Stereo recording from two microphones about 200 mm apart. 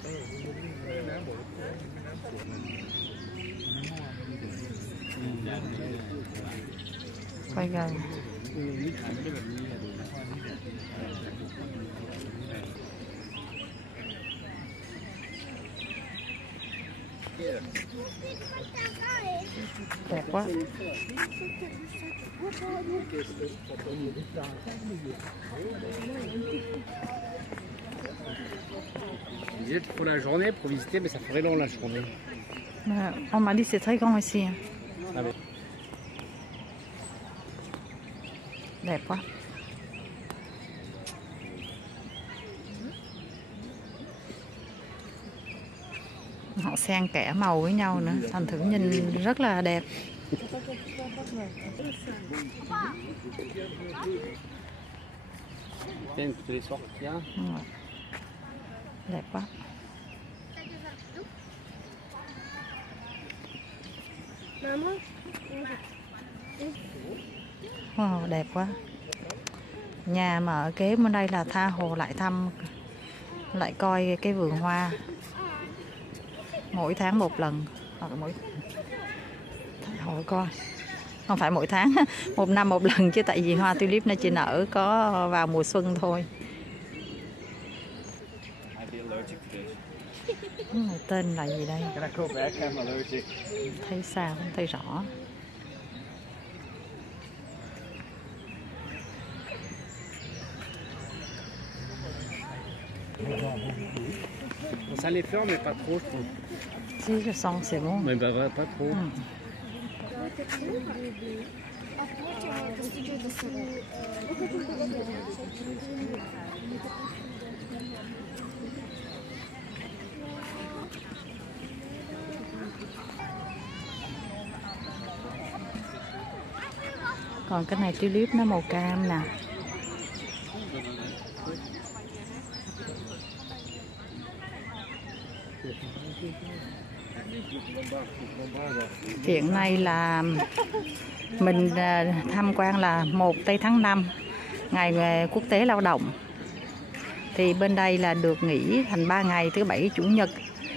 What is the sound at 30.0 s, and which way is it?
Speech, 70° right (ahead or behind).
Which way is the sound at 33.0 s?
10° right (ahead or behind).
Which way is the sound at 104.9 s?
50° right (ahead or behind).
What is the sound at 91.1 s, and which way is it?
A woman's voice, 5° left (ahead or behind).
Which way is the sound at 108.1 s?
70° right (ahead or behind).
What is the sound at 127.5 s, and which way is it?
Speech, centre (ahead or behind).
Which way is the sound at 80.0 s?
5° left (ahead or behind).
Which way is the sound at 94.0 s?
Centre (ahead or behind).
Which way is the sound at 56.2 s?
20° right (ahead or behind).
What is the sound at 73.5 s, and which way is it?
Speech, 5° left (ahead or behind).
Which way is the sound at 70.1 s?
5° right (ahead or behind).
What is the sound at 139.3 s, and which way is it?
Speech, 5° left (ahead or behind).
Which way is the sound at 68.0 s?
Centre (ahead or behind).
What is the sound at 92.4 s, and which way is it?
Speech, 25° left (ahead or behind).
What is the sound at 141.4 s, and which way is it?
Speech, 5° left (ahead or behind).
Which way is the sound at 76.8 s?
Centre (ahead or behind).